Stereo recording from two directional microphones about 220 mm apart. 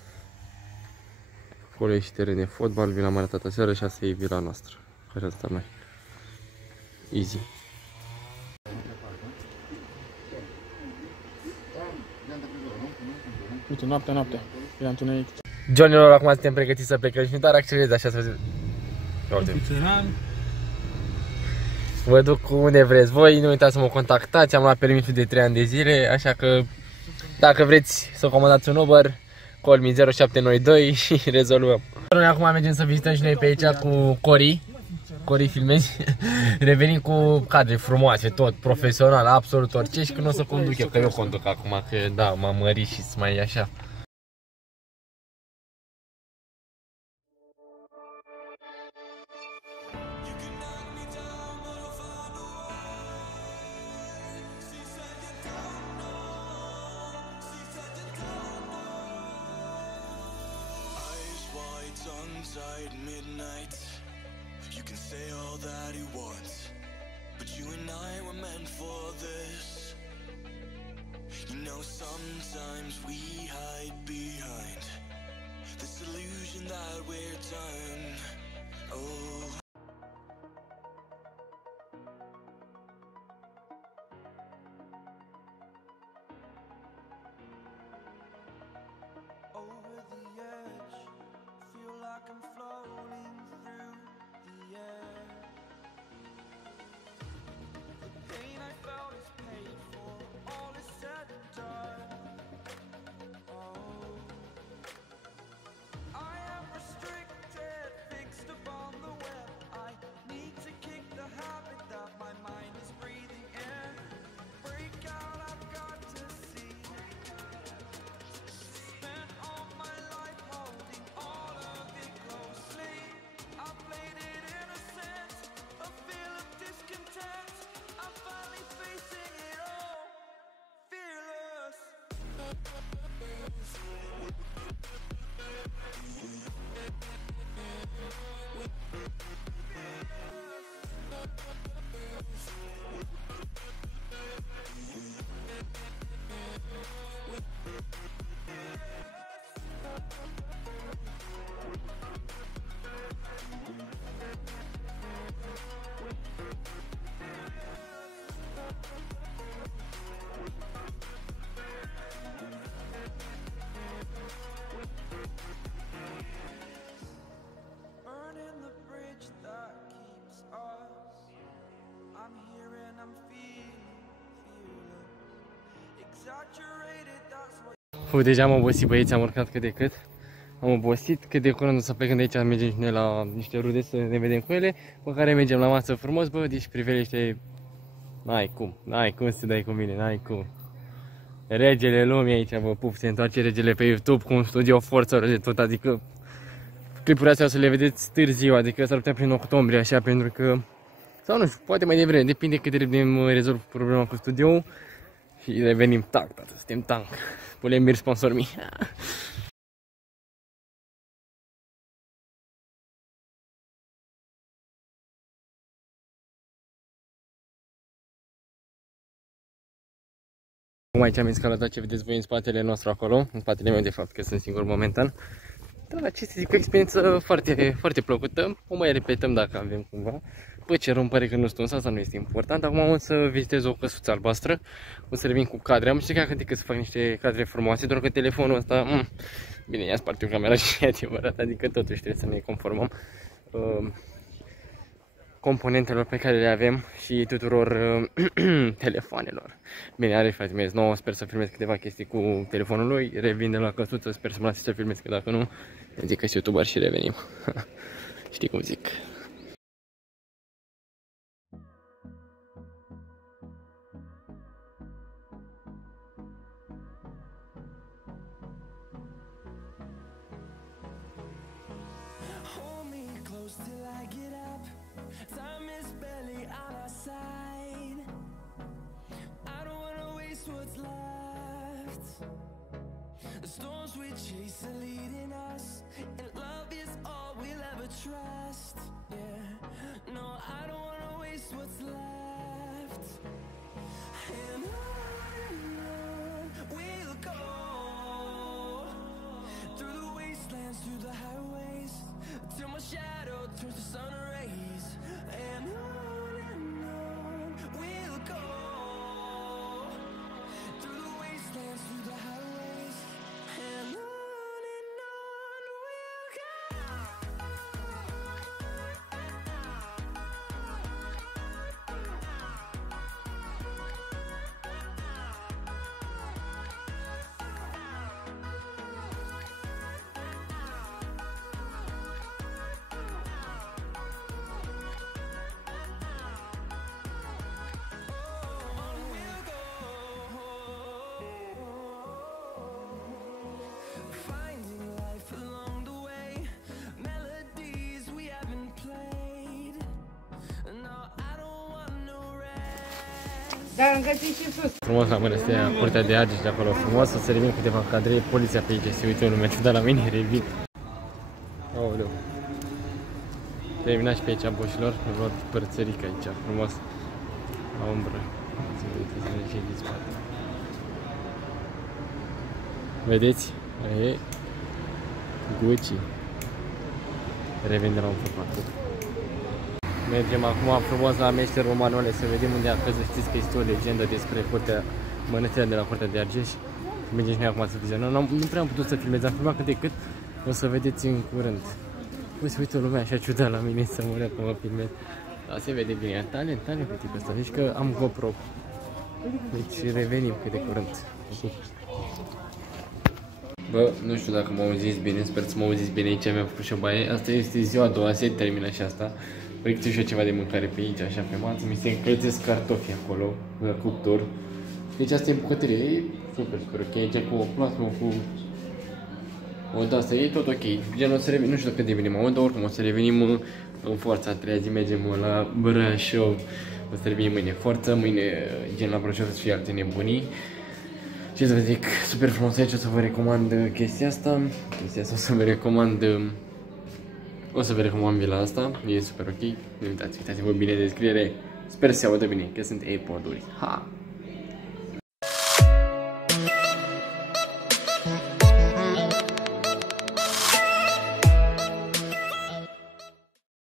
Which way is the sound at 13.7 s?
30° left (ahead or behind).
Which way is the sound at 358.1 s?
10° right (ahead or behind).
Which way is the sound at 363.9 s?
5° right (ahead or behind).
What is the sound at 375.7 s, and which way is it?
Speech, 20° right (ahead or behind).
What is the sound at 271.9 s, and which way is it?
Music, centre (ahead or behind).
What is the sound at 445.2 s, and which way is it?
Music, centre (ahead or behind).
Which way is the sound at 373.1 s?
25° right (ahead or behind).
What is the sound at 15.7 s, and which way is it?
A man's voice, 5° right (ahead or behind).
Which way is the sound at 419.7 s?
15° left (ahead or behind).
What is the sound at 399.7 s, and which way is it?
Speech, 10° right (ahead or behind).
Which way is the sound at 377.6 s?
10° right (ahead or behind).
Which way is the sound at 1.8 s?
Centre (ahead or behind).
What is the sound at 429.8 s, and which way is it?
Speech, 5° right (ahead or behind).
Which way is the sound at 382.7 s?
10° right (ahead or behind).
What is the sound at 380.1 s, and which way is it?
Speech, 10° right (ahead or behind).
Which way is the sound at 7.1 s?
Centre (ahead or behind).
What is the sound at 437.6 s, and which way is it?
Speech, 5° right (ahead or behind).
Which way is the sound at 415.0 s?
20° left (ahead or behind).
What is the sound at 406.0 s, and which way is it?
Speech, centre (ahead or behind).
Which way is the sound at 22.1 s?
10° right (ahead or behind).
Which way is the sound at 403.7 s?
5° right (ahead or behind).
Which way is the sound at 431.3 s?
5° right (ahead or behind).